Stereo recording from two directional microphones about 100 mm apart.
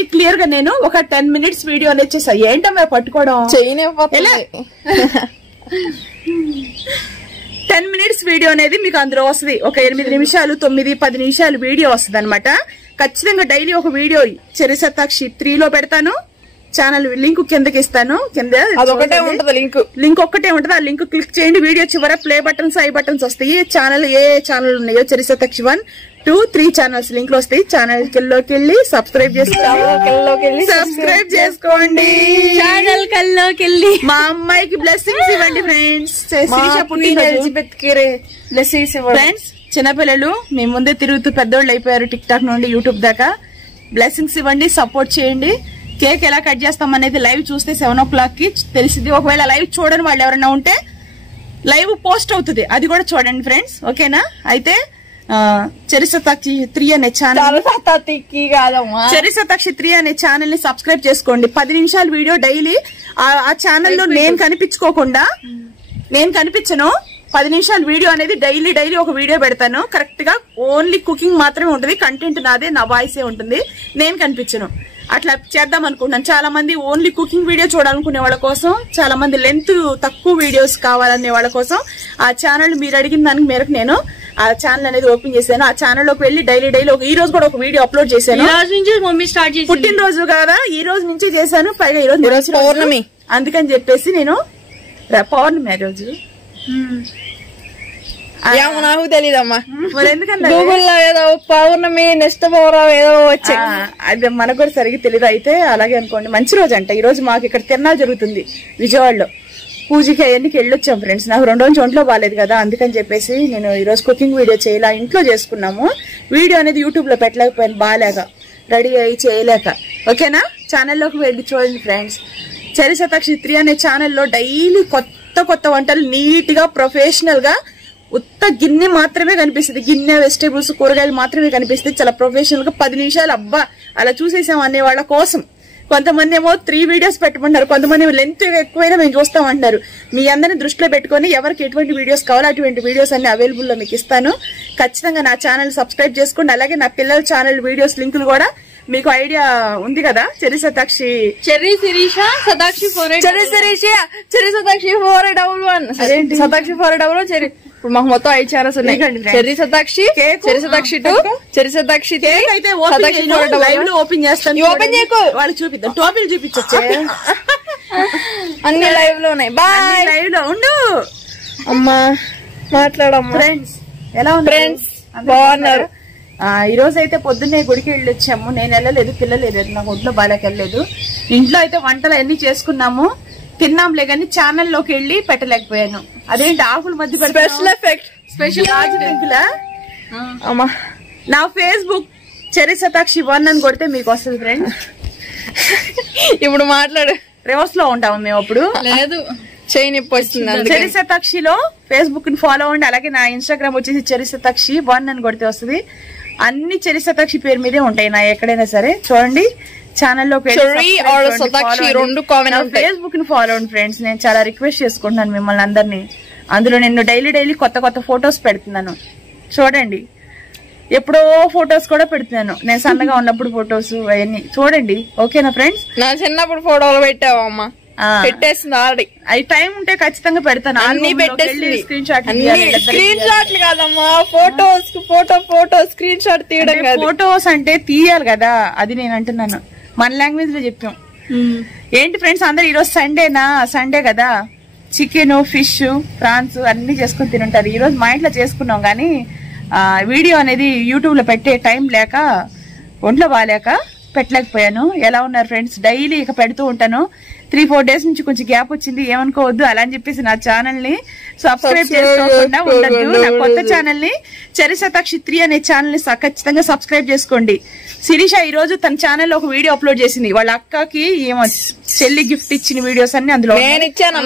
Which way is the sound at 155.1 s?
25° left (ahead or behind).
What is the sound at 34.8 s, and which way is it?
A woman's voice, 40° right (ahead or behind).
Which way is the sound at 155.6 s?
10° left (ahead or behind).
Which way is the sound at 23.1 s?
35° right (ahead or behind).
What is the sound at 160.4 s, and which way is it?
A woman's voice, 10° left (ahead or behind).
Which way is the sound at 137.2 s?
25° right (ahead or behind).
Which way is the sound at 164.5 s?
5° left (ahead or behind).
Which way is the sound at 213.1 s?
5° right (ahead or behind).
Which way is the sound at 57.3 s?
30° left (ahead or behind).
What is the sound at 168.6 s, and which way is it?
A woman's voice, 10° left (ahead or behind).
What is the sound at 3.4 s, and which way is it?
A woman's voice, 40° left (ahead or behind).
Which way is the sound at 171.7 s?
35° left (ahead or behind).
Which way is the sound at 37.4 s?
25° left (ahead or behind).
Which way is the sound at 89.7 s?
35° right (ahead or behind).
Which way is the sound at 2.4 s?
50° right (ahead or behind).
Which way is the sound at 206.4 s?
5° right (ahead or behind).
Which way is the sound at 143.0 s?
30° right (ahead or behind).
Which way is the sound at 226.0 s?
15° left (ahead or behind).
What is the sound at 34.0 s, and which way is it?
A woman's voice, 35° right (ahead or behind).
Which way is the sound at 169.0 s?
20° left (ahead or behind).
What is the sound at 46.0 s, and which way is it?
Speech, 45° right (ahead or behind).